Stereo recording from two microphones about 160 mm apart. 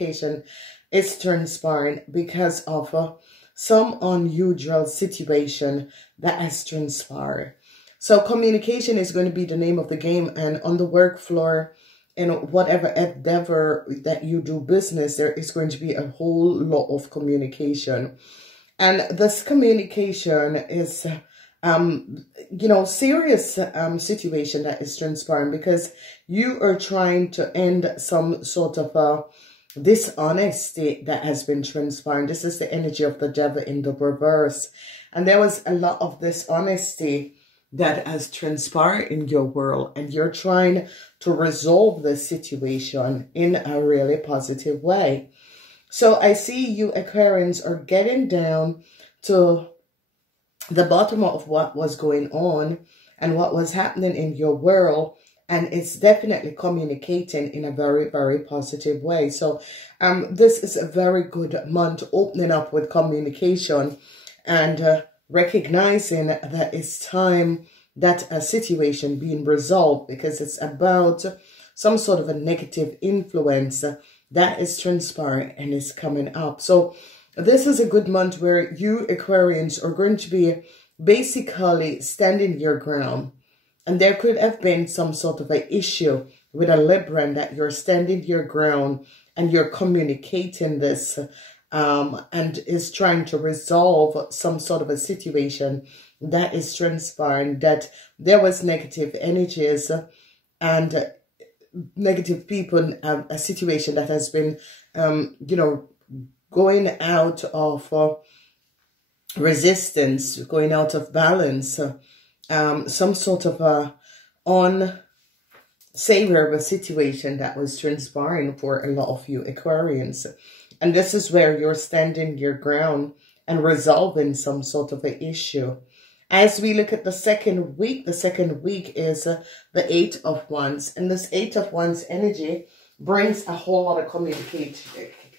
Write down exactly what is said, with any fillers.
education is transpiring because of uh, some unusual situation that has transpired. So communication is going to be the name of the game, and on the work floor, in whatever endeavor that you do business, there is going to be a whole lot of communication. And this communication is, um, you know, serious um, situation that is transpiring because you are trying to end some sort of a dishonesty that has been transpiring. This is the energy of the devil in the reverse. And there was a lot of dishonesty that has transpired in your world, and you're trying to resolve the situation in a really positive way. So I see you Aquarians are getting down to the bottom of what was going on and what was happening in your world, and it's definitely communicating in a very, very positive way. So um, this is a very good month, opening up with communication and uh, recognizing that it's time that a situation being resolved, because it's about some sort of a negative influence that is transpiring and is coming up. So this is a good month where you Aquarians are going to be basically standing your ground. And there could have been some sort of an issue with a Libran that you're standing your ground and you're communicating this um, and is trying to resolve some sort of a situation that is transpiring, that there was negative energies and uh, negative people, um, a situation that has been, um, you know, going out of uh, resistance, going out of balance, uh, um, some sort of a unsavory situation that was transpiring for a lot of you Aquarians. And this is where you're standing your ground and resolving some sort of an issue. As we look at the second week, the second week is uh, the Eight of Wands. And this Eight of Wands energy brings a whole lot of communicate,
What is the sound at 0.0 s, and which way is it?
Speech, 35° left (ahead or behind).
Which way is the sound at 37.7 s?
45° left (ahead or behind).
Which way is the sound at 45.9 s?
45° left (ahead or behind).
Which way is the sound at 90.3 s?
40° left (ahead or behind).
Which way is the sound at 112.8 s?
40° left (ahead or behind).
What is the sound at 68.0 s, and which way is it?
Speech, 40° left (ahead or behind).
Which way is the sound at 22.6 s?
40° left (ahead or behind).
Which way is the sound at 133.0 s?
25° right (ahead or behind).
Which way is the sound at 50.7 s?
45° left (ahead or behind).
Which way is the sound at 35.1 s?
45° left (ahead or behind).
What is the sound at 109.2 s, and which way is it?
Speech, 40° left (ahead or behind).